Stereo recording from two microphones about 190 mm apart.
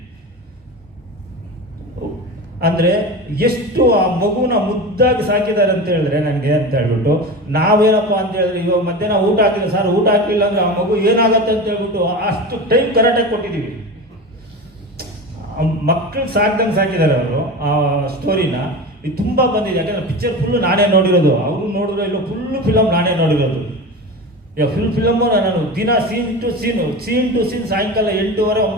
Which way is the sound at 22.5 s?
55° right (ahead or behind).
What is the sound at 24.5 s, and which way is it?
A man's voice, 55° right (ahead or behind).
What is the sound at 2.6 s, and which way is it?
A man's voice, 55° right (ahead or behind).